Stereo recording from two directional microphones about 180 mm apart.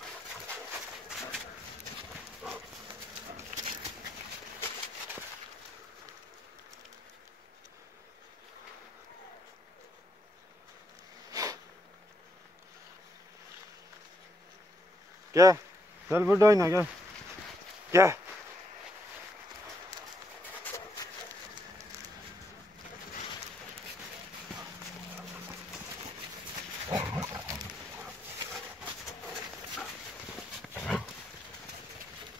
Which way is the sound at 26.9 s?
15° right (ahead or behind).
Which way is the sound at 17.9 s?
15° right (ahead or behind).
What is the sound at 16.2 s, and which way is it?
Speech, 15° right (ahead or behind).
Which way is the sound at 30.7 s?
Centre (ahead or behind).